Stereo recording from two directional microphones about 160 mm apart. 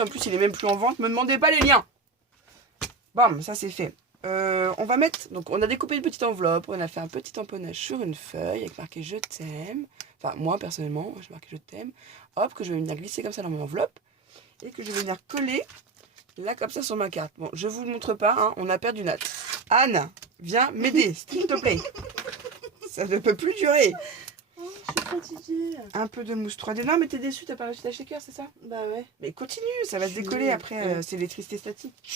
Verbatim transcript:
En plus, il est même plus en vente. Me demandez pas les liens. Bam, ça c'est fait. Euh, on va mettre... Donc, on a découpé une petite enveloppe. On a fait un petit tamponnage sur une feuille avec marqué « Je t'aime ». Enfin, moi, personnellement, j'ai marqué « Je t'aime ». Hop, que je vais venir glisser comme ça dans mon enveloppe. Et que je vais venir coller là, comme ça, sur ma carte. Bon, je vous le montre pas. Hein, on a perdu Nat. Anne, viens m'aider, s'il te plaît. Ça ne peut plus durer. Oh, je suis fatiguée. Un peu de mousse trois D. Non, mais t'es déçue, t'as pas réussi d'acheter cœur, c'est ça? Bah ouais. Mais continue, ça va se décoller après. Ouais. Euh, c'est l'électricité statique.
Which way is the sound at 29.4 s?
30° right (ahead or behind).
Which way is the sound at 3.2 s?
35° right (ahead or behind).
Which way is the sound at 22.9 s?
40° right (ahead or behind).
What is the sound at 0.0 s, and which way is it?
Speech, 35° right (ahead or behind).